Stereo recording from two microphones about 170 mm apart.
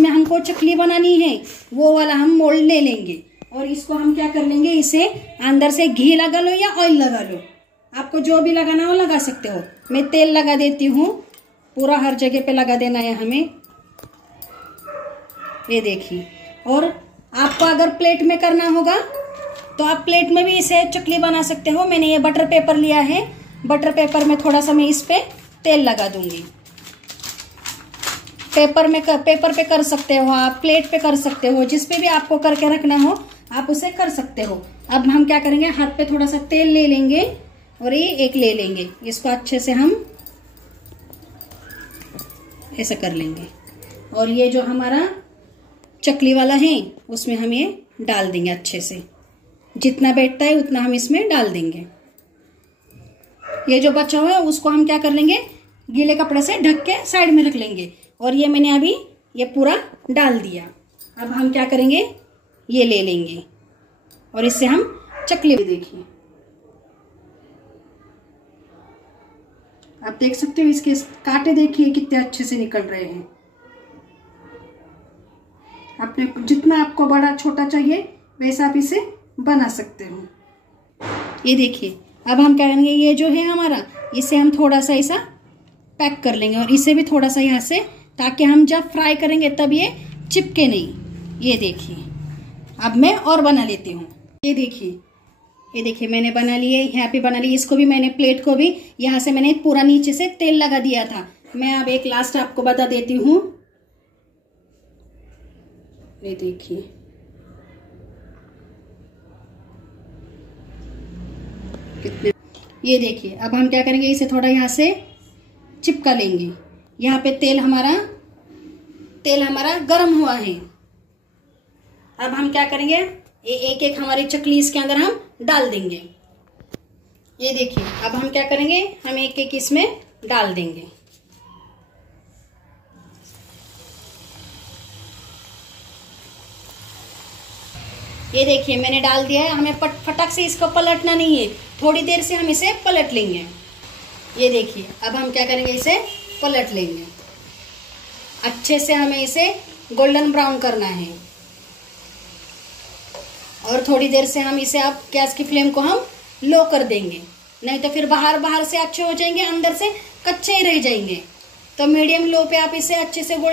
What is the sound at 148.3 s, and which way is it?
A woman's voice, 60° left (ahead or behind).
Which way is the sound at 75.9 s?
60° left (ahead or behind).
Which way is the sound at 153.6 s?
55° left (ahead or behind).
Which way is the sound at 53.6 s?
45° right (ahead or behind).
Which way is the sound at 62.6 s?
40° right (ahead or behind).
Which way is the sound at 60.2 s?
65° right (ahead or behind).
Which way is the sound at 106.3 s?
65° left (ahead or behind).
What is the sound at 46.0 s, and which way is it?
A woman's voice, 45° left (ahead or behind).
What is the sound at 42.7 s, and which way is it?
A woman's voice, 55° left (ahead or behind).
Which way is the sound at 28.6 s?
45° left (ahead or behind).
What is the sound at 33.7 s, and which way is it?
A woman's voice, 65° left (ahead or behind).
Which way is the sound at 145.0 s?
55° left (ahead or behind).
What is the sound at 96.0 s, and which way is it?
A woman's voice, 60° left (ahead or behind).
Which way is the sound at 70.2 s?
65° left (ahead or behind).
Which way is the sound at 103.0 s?
25° left (ahead or behind).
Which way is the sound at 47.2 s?
40° left (ahead or behind).